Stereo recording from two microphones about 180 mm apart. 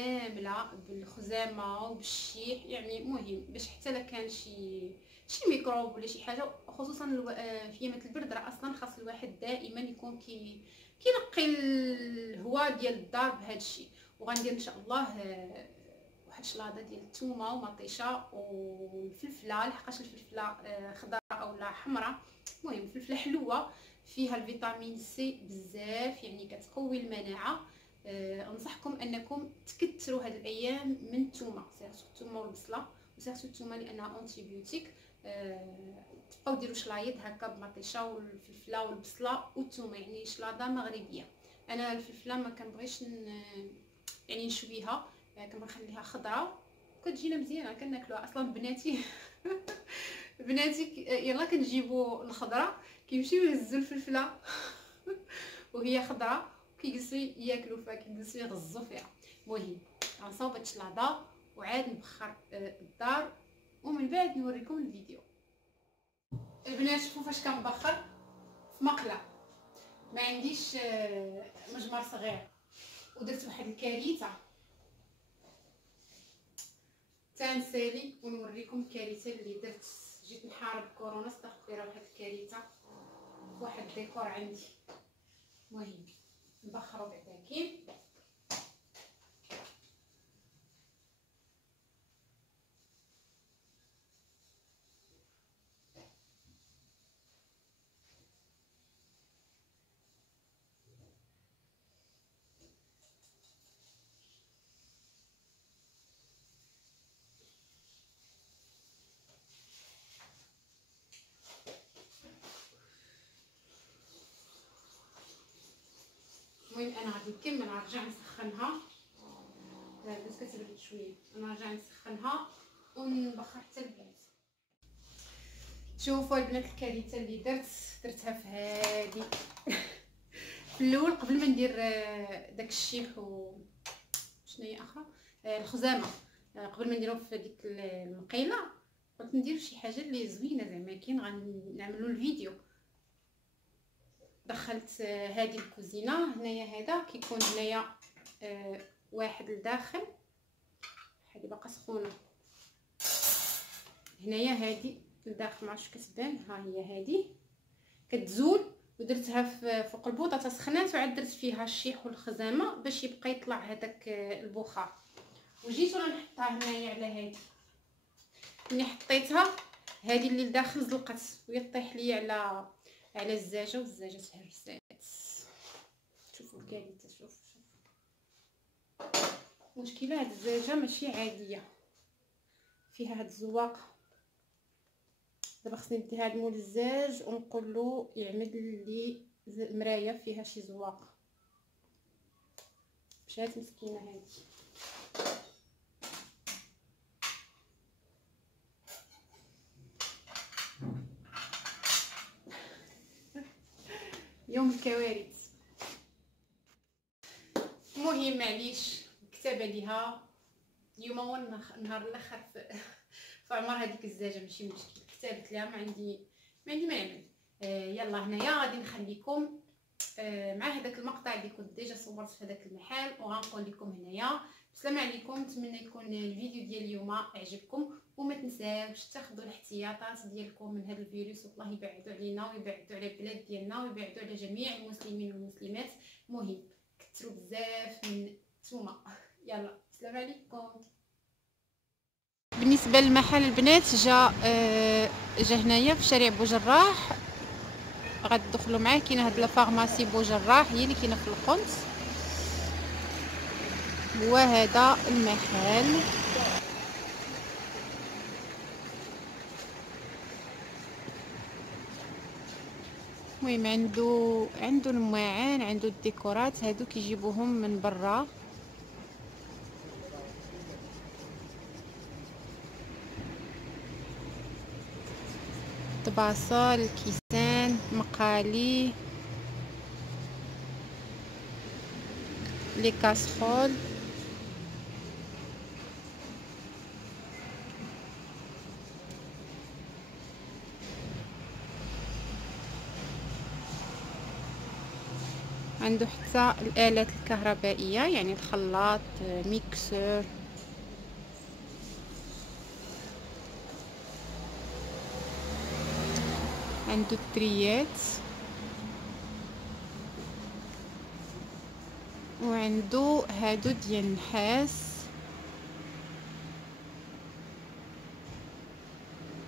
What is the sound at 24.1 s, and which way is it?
Speech, centre (ahead or behind).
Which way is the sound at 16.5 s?
5° left (ahead or behind).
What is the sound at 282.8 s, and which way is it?
Speech, 5° left (ahead or behind).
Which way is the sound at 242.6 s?
5° left (ahead or behind).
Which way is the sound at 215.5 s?
10° right (ahead or behind).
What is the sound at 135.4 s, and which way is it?
A woman's voice, centre (ahead or behind).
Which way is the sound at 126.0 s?
Centre (ahead or behind).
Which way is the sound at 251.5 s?
Centre (ahead or behind).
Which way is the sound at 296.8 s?
5° left (ahead or behind).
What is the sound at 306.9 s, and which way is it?
Speech, 5° left (ahead or behind).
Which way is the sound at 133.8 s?
Centre (ahead or behind).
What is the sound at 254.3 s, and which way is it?
Speech, 5° right (ahead or behind).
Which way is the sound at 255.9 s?
40° right (ahead or behind).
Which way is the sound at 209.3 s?
5° right (ahead or behind).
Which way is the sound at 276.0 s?
Centre (ahead or behind).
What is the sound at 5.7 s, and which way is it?
Speech, 5° left (ahead or behind).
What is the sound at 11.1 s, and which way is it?
Speech, 5° left (ahead or behind).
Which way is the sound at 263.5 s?
Centre (ahead or behind).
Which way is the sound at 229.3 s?
10° right (ahead or behind).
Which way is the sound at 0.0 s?
5° left (ahead or behind).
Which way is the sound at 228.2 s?
10° right (ahead or behind).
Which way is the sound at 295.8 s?
5° left (ahead or behind).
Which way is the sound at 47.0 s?
5° left (ahead or behind).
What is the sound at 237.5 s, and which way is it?
Speech, 10° right (ahead or behind).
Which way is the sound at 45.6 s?
Centre (ahead or behind).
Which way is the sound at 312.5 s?
Centre (ahead or behind).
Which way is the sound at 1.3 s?
Centre (ahead or behind).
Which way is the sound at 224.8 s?
5° right (ahead or behind).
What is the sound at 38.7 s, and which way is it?
A woman's voice, 5° left (ahead or behind).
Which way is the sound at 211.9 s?
5° right (ahead or behind).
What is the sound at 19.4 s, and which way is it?
Speech, centre (ahead or behind).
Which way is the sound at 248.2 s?
5° left (ahead or behind).